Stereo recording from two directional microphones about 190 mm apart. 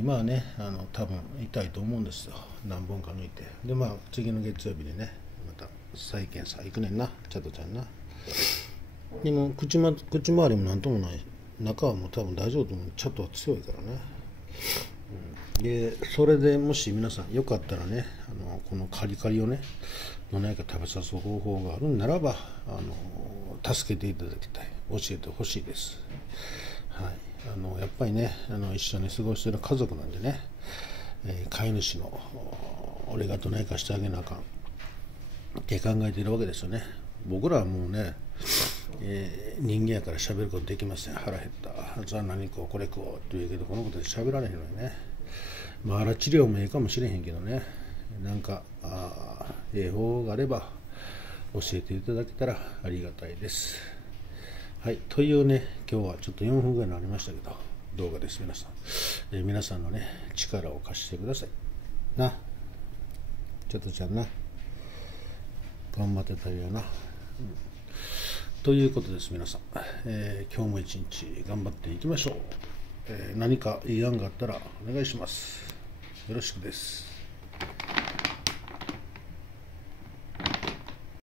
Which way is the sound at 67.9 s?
10° right (ahead or behind).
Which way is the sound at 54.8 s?
5° right (ahead or behind).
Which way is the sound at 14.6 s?
Centre (ahead or behind).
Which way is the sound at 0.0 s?
Centre (ahead or behind).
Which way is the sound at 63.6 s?
15° right (ahead or behind).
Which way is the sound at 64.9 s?
15° right (ahead or behind).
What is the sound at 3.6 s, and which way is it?
Speech, 5° left (ahead or behind).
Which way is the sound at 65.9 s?
15° right (ahead or behind).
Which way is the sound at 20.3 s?
5° right (ahead or behind).